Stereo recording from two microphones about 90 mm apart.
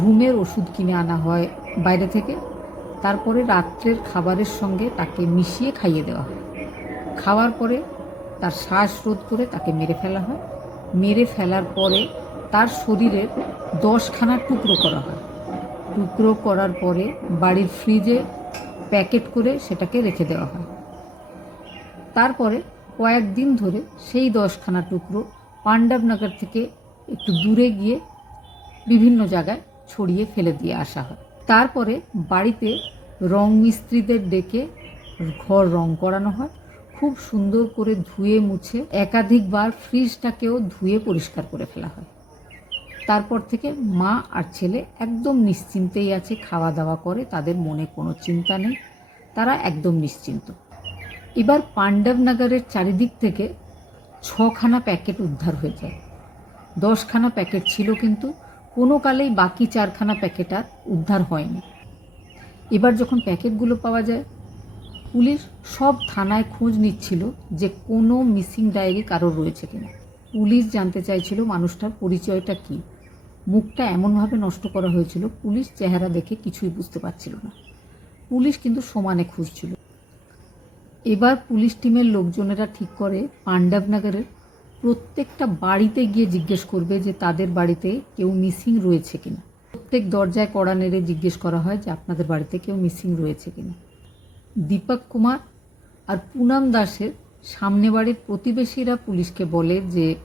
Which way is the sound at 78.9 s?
45° left (ahead or behind).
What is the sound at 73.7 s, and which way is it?
A woman's voice, 45° left (ahead or behind).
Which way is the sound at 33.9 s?
55° left (ahead or behind).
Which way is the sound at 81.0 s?
45° left (ahead or behind).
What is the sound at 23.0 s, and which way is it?
A woman's voice, 45° left (ahead or behind).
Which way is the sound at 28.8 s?
45° left (ahead or behind).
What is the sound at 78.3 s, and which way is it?
Speech, 65° left (ahead or behind).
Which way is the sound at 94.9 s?
40° left (ahead or behind).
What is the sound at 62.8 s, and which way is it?
A woman's voice, 45° left (ahead or behind).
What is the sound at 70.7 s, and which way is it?
A woman's voice, 45° left (ahead or behind).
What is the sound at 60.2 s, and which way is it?
A woman's voice, 45° left (ahead or behind).